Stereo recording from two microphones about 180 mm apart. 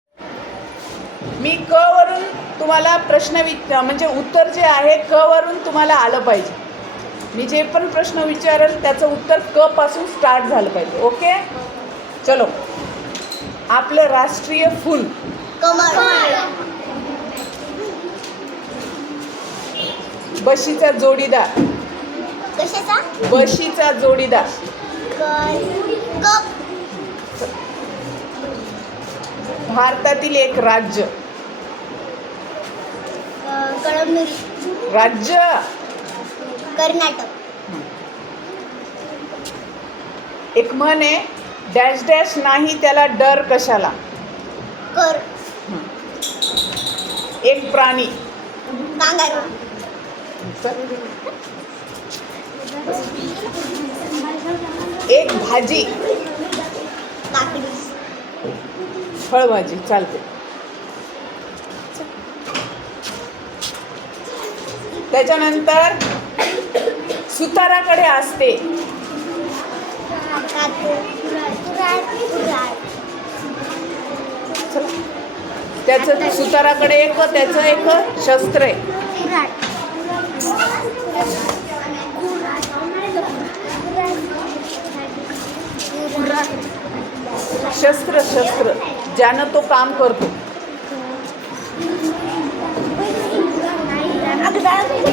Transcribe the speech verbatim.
मी क वरून तुम्हाला प्रश्न विच म्हणजे उत्तर जे आहे क वरून तुम्हाला आलं पाहिजे. मी जे पण प्रश्न विचारेल त्याचं उत्तर क पासून स्टार्ट झालं पाहिजे. ओके, चलो. आपलं राष्ट्रीय फूल कमळ. बशीचा जोडीदार. कशाचा? बशीचा जोडीदार. भारतातील एक राज्य. राज्य कर्नाटक. एक म्हण आहे, डॅश डॅश नाही त्याला डर कशाला. कर. एक प्राणी. कांगारू. एक भाजी. काकडी. फळभाजी चालते. त्याच्यानंतर सुताराकडे असते. त्याचं सुताराकडे एक त्याचं एक शस्त्र आहे. शस्त्र शस्त्र ज्यानं तो काम करतो.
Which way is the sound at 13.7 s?
20° left (ahead or behind).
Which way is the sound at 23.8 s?
25° left (ahead or behind).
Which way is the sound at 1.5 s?
15° left (ahead or behind).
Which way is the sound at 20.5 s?
20° left (ahead or behind).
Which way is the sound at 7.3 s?
20° left (ahead or behind).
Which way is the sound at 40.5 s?
20° left (ahead or behind).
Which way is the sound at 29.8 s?
20° left (ahead or behind).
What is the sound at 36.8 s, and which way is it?
A child's voice, 15° left (ahead or behind).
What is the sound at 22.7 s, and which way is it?
A woman's voice, 20° left (ahead or behind).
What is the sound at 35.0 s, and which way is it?
A woman's voice, 20° left (ahead or behind).